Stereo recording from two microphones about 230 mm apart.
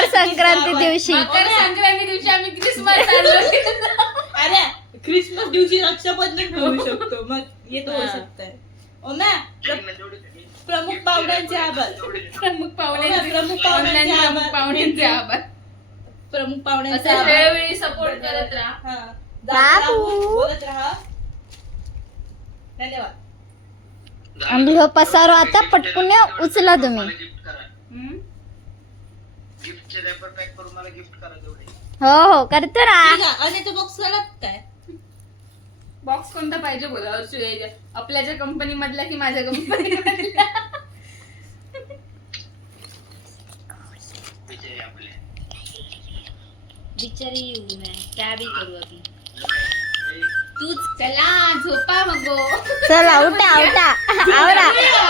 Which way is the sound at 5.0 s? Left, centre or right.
Left.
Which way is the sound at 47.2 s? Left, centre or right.
Left.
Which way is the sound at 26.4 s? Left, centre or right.
Centre.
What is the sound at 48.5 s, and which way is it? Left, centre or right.
A woman's voice, centre.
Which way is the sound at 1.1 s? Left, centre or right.
Centre.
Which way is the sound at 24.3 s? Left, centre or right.
Left.